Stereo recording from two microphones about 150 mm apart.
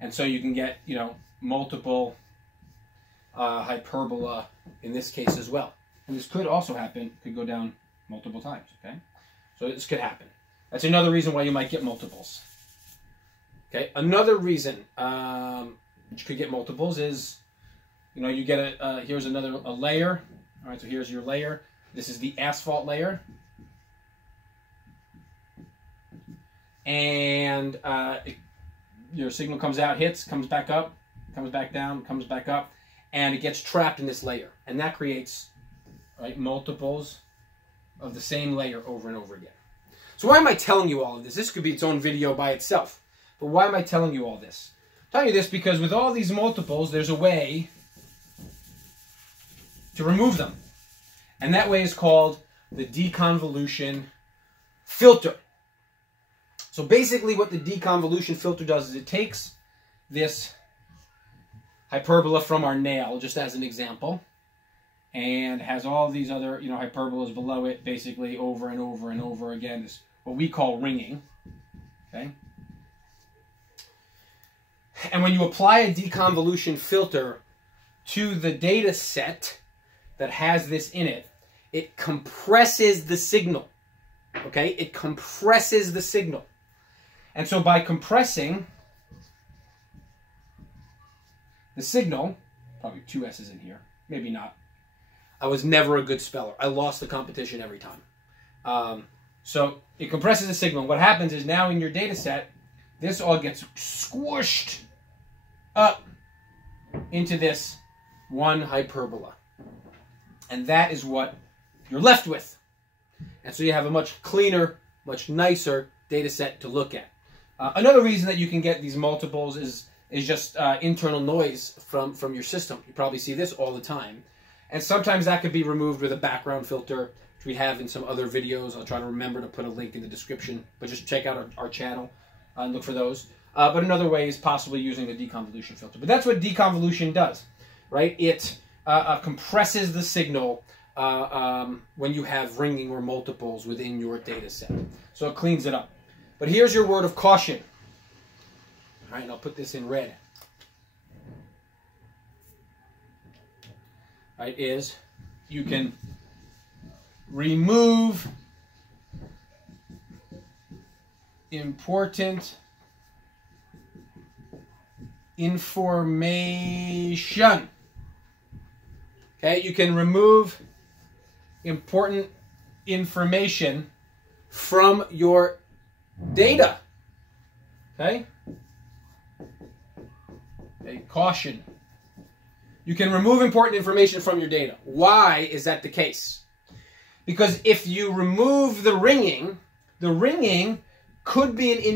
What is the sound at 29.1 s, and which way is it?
Speech, 15° left (ahead or behind).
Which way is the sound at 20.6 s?
10° left (ahead or behind).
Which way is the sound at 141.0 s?
15° left (ahead or behind).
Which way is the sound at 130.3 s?
15° left (ahead or behind).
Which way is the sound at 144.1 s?
20° left (ahead or behind).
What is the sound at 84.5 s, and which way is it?
Speech, 20° left (ahead or behind).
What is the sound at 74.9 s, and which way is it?
Speech, 15° left (ahead or behind).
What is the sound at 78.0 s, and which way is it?
Speech, 5° left (ahead or behind).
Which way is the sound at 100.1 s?
15° left (ahead or behind).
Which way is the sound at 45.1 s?
10° left (ahead or behind).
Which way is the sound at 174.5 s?
25° left (ahead or behind).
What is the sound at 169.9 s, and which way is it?
Speech, 5° left (ahead or behind).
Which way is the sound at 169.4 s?
20° left (ahead or behind).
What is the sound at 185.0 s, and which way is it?
Speech, 20° left (ahead or behind).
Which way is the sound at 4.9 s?
15° left (ahead or behind).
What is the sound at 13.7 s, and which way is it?
Speech, 20° left (ahead or behind).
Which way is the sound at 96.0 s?
20° left (ahead or behind).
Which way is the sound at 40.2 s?
25° left (ahead or behind).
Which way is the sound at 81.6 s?
20° left (ahead or behind).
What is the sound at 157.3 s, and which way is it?
Speech, 5° left (ahead or behind).